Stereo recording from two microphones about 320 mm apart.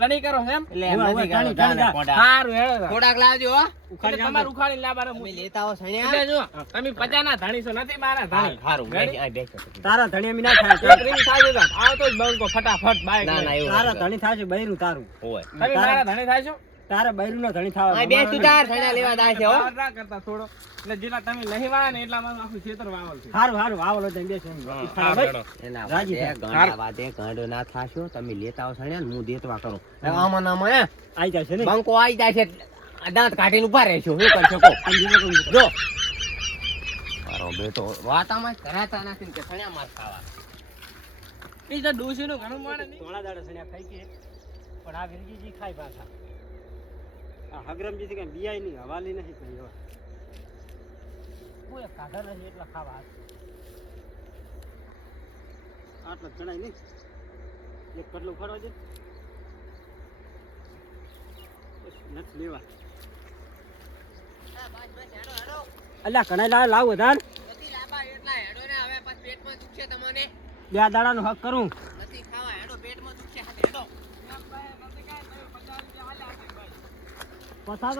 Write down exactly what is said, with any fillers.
કણી કરો એમ એટલે એમ નથી ગાળો ગાળા પોડા સારું હેળો થોડાક લાવજો હો ઉખાડી તમાર ઉખાડી લાવવાનો અમે લેતા હો સણ્યા એટલે જો તમે પચાસ ના ધણીસો નથી મારા ધણી સારું આ બેસો તારા ધણી મી ના થાય રીંગ થાય છે આવ તો જ બંકો ફટાફટ બાઈક ના ના એવું તારા ધણી થાય છે બૈરું તારું હોય તમે મારા ધણી થાય છો તારા બૈરું નો ધણી થાવ આ બે તું તાર સણ્યા લેવા જાય છે હો ના કરતા થોડો એટલે જેલા તમે નહીં વાળા ને એટલા માં આખું ખેતર વાવલ છે સારું સારું વાવલ હોય બે છે એના રાજી ગંડા વાતે ગાંડો ના થાશો તમે લેતા આવો સણ્યા હું દેતવા કરું આમાં નામ હે આઈ જાય છે ને બંકો આઈ જાય છે દાંત કાઢીને ઉભા રહેશો શું કરશો કો જો મારો બેટો વાતામાં કરાતા નથી કે સણ્યા માર ખાવા ઈ તો ડોસી નું ઘણું માણે નહીં થોડા દાડા સણ્યા ખાઈ કે પણ આ વિરજીજી ખાઈ પાછા આ હગરમજી થી કે બિયાઈ ની હવાલી નથી કરી હવે કોઈ કાઢા નથી એટલા ખાવા આટલા જણાય નહીં એક કટલું ખડવા દે નથી લેવા અલ્યા કણાઈ લાવ લાવ વધાર નથી લાબા એટલા હેડો ને હવે પાછ પેટમાં દુખશે તમને બે દાડાનો હક કરું નથી ખાવા હેડો પેટમાં દુખશે હેડો નથી કાઈ પચાસ રૂપિયા આલ્યા પચાસ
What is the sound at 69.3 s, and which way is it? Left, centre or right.
Speech, left.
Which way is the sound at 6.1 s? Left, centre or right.
Centre.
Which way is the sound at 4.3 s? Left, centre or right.
Centre.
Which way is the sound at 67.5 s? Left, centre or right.
Left.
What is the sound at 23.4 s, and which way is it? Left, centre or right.
Speech, centre.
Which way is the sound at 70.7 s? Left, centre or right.
Centre.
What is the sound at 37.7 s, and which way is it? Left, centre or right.
Speech, centre.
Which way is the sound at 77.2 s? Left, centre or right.
Centre.